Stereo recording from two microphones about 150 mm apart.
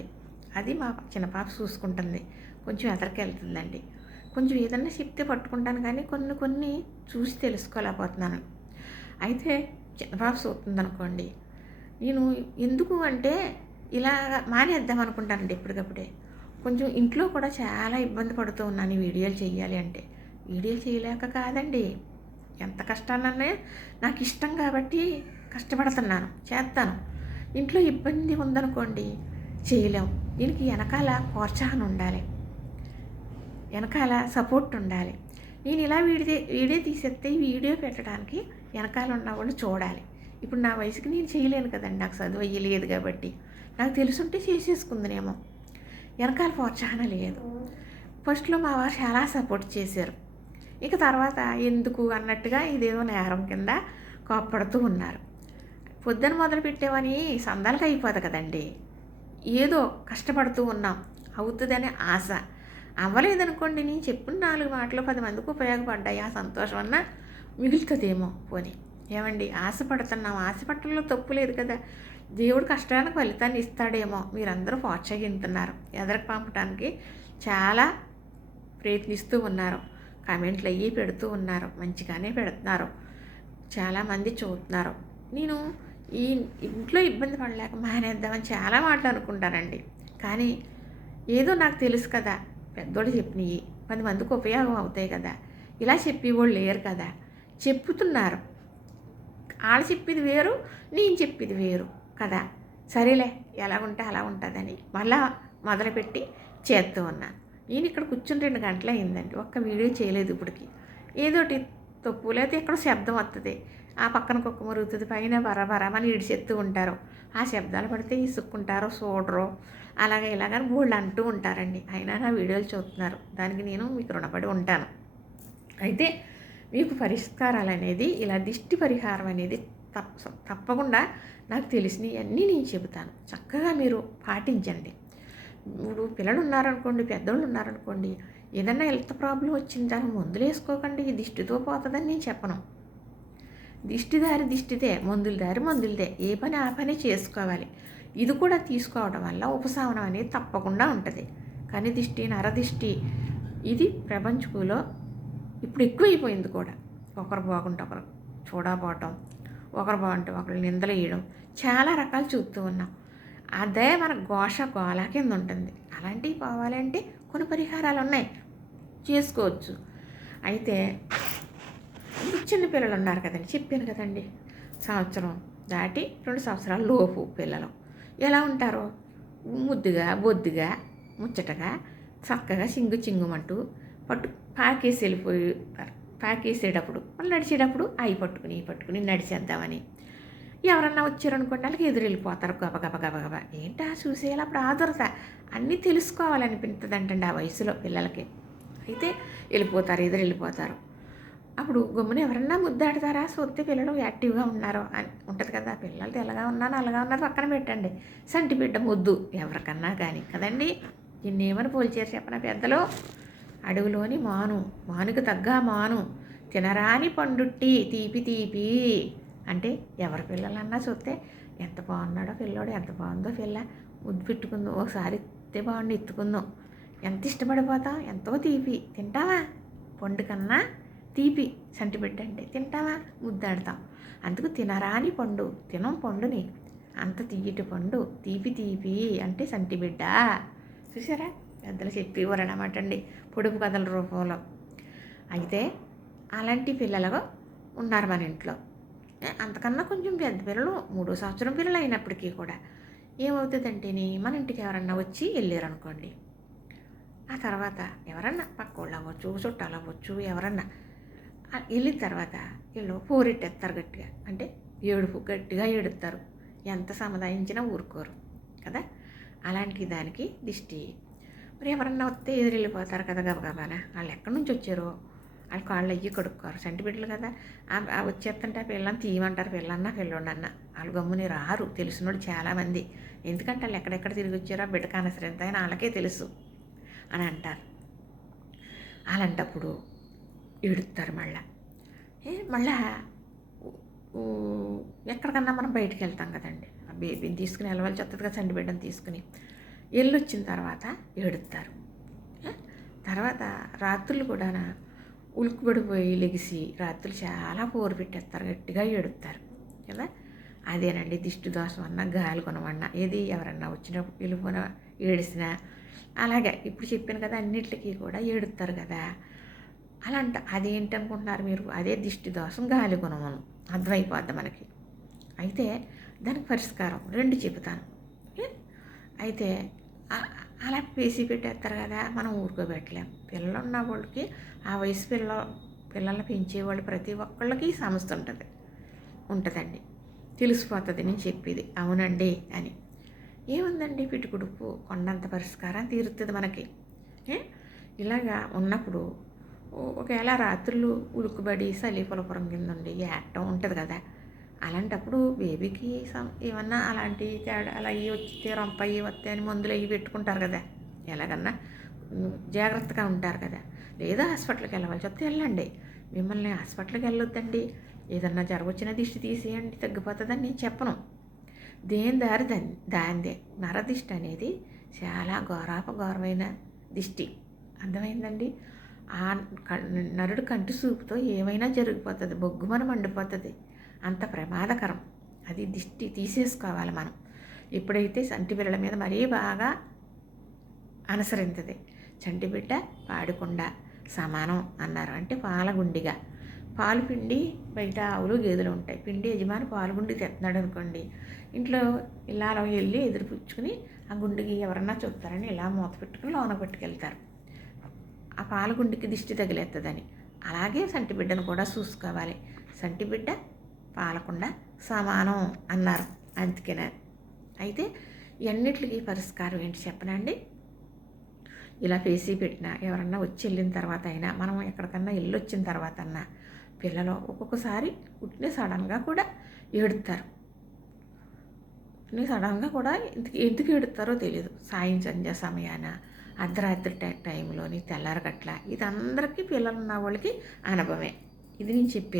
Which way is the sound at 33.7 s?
15° left (ahead or behind).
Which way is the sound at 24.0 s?
15° left (ahead or behind).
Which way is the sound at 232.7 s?
15° left (ahead or behind).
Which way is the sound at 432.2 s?
15° left (ahead or behind).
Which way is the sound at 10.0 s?
15° left (ahead or behind).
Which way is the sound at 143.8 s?
15° left (ahead or behind).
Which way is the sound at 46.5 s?
15° left (ahead or behind).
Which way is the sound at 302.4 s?
15° left (ahead or behind).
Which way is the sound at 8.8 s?
15° left (ahead or behind).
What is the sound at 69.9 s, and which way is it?
A woman's voice, 15° left (ahead or behind).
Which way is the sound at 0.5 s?
15° left (ahead or behind).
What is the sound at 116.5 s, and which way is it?
A woman's voice, 15° left (ahead or behind).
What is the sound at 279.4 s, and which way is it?
A woman's voice, 15° left (ahead or behind).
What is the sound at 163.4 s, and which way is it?
A woman's voice, 15° left (ahead or behind).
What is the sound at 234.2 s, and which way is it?
A woman's voice, 15° left (ahead or behind).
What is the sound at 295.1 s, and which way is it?
A woman's voice, 15° left (ahead or behind).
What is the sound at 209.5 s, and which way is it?
A woman's voice, 10° left (ahead or behind).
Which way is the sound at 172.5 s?
15° left (ahead or behind).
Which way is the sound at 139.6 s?
15° left (ahead or behind).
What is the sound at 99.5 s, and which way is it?
A woman's voice, 15° left (ahead or behind).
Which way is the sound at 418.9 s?
15° left (ahead or behind).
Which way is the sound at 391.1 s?
15° left (ahead or behind).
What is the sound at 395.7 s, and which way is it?
A woman's voice, 15° left (ahead or behind).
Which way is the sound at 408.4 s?
15° left (ahead or behind).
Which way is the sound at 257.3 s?
15° left (ahead or behind).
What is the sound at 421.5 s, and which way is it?
A woman's voice, 15° left (ahead or behind).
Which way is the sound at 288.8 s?
15° left (ahead or behind).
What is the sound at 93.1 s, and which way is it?
A woman's voice, 15° left (ahead or behind).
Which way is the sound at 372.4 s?
15° left (ahead or behind).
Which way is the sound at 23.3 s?
15° left (ahead or behind).